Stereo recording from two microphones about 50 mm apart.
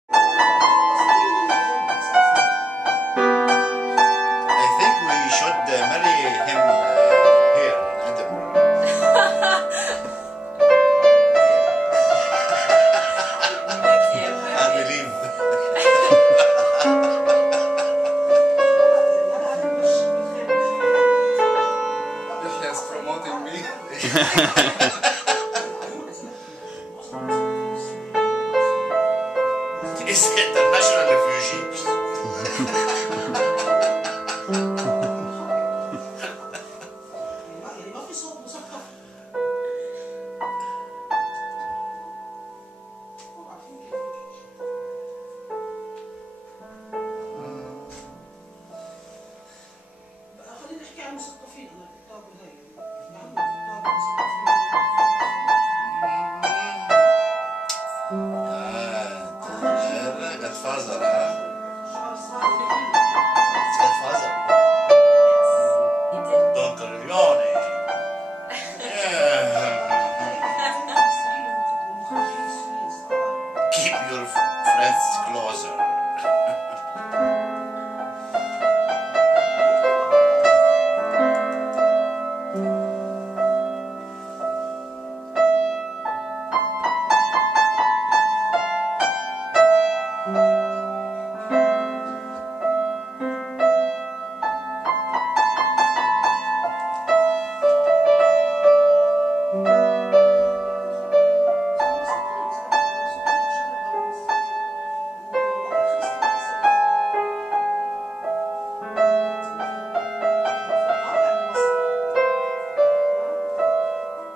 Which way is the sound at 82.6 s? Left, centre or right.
Centre.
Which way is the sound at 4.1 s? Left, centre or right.
Centre.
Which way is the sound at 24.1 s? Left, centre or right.
Centre.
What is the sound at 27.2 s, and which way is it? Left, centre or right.
Music, centre.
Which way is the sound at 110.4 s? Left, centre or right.
Centre.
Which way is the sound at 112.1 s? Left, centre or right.
Centre.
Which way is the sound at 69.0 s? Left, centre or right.
Centre.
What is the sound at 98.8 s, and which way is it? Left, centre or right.
Music, centre.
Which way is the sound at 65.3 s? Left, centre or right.
Right.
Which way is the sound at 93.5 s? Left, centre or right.
Centre.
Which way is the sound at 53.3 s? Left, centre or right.
Centre.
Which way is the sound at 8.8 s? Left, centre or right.
Right.